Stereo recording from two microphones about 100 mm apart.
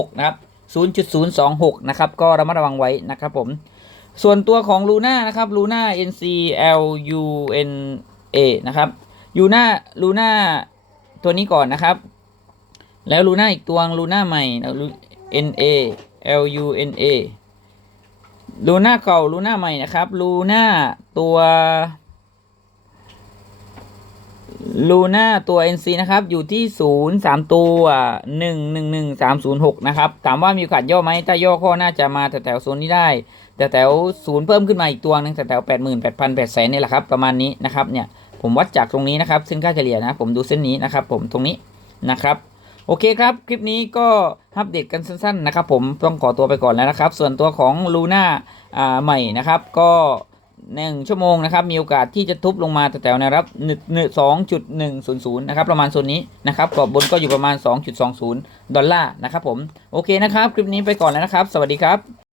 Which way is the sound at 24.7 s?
35° left (ahead or behind).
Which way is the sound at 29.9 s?
45° left (ahead or behind).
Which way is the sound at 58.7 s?
60° left (ahead or behind).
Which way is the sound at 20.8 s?
50° left (ahead or behind).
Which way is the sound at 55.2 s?
60° left (ahead or behind).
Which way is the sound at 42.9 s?
45° left (ahead or behind).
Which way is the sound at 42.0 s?
55° left (ahead or behind).